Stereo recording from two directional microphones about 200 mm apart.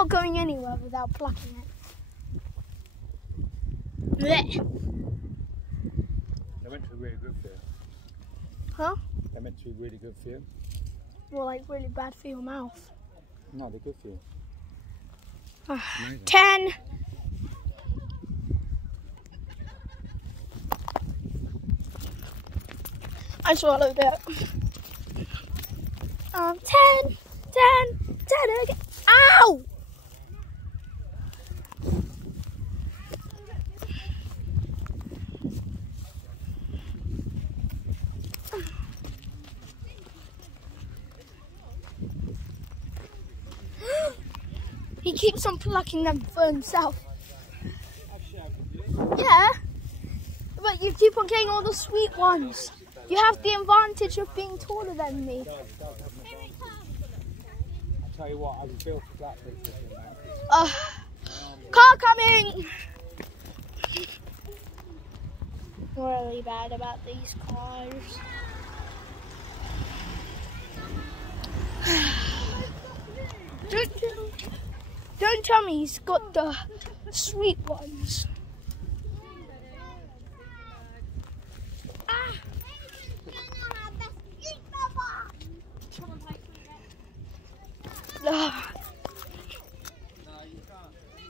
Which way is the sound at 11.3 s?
15° left (ahead or behind).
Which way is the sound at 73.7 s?
Centre (ahead or behind).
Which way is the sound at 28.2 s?
10° left (ahead or behind).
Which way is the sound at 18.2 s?
20° left (ahead or behind).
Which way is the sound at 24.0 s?
15° right (ahead or behind).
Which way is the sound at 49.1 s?
15° left (ahead or behind).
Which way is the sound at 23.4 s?
5° right (ahead or behind).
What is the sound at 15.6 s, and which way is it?
Speech, centre (ahead or behind).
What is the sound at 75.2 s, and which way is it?
Speech, 5° left (ahead or behind).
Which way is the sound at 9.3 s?
35° right (ahead or behind).